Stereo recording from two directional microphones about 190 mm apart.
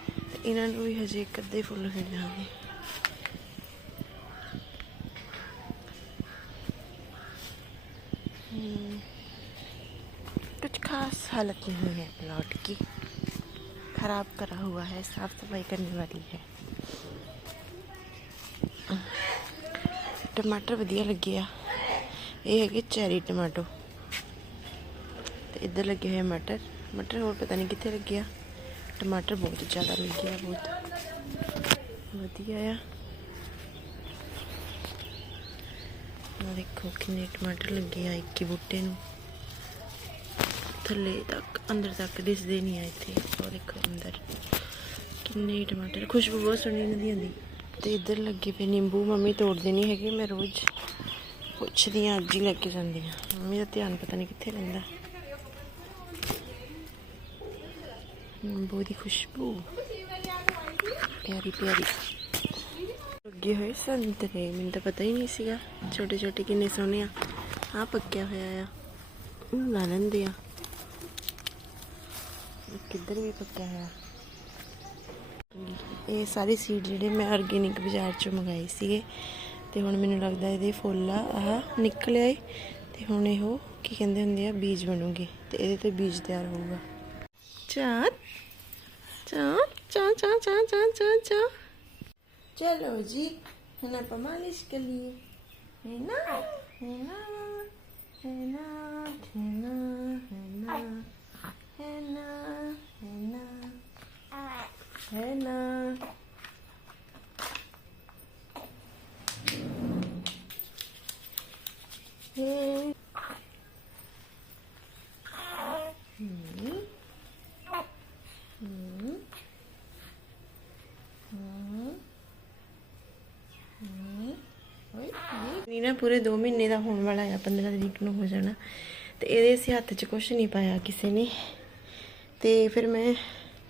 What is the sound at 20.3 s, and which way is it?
Speech, 5° left (ahead or behind).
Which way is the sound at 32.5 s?
5° right (ahead or behind).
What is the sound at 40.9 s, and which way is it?
Speech, 10° right (ahead or behind).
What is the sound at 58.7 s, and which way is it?
Speech, 10° left (ahead or behind).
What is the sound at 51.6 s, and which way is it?
Speech, 20° left (ahead or behind).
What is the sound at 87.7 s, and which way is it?
Speech, centre (ahead or behind).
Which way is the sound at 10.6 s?
10° left (ahead or behind).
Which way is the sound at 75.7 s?
15° left (ahead or behind).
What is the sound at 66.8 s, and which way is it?
A woman's voice, 10° left (ahead or behind).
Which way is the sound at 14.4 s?
5° right (ahead or behind).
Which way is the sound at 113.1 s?
10° right (ahead or behind).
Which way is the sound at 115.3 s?
10° right (ahead or behind).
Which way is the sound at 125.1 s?
10° right (ahead or behind).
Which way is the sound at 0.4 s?
5° right (ahead or behind).